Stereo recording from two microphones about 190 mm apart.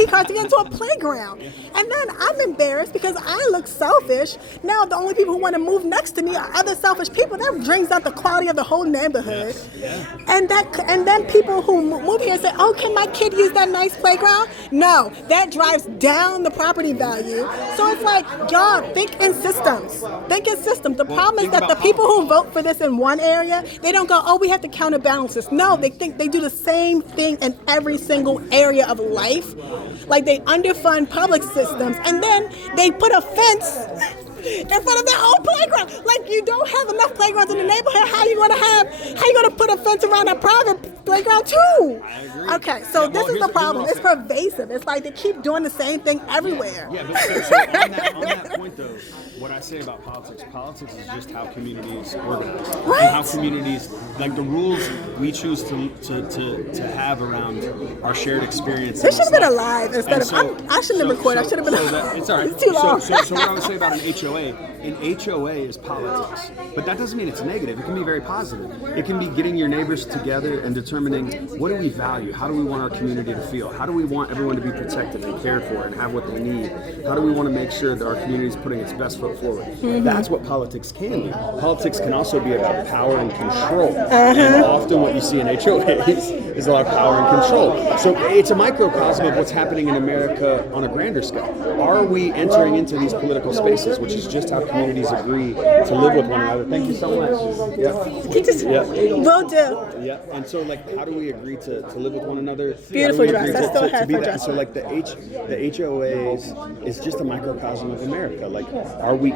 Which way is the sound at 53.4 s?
35° left (ahead or behind).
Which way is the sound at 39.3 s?
40° left (ahead or behind).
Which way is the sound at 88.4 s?
35° left (ahead or behind).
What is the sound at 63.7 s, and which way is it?
Speech, 25° left (ahead or behind).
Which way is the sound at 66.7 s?
30° left (ahead or behind).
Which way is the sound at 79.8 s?
50° left (ahead or behind).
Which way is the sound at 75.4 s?
25° left (ahead or behind).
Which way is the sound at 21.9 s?
30° left (ahead or behind).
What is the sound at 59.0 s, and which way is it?
Speech, 20° left (ahead or behind).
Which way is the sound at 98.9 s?
55° left (ahead or behind).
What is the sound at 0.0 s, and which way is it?
Speech, 20° left (ahead or behind).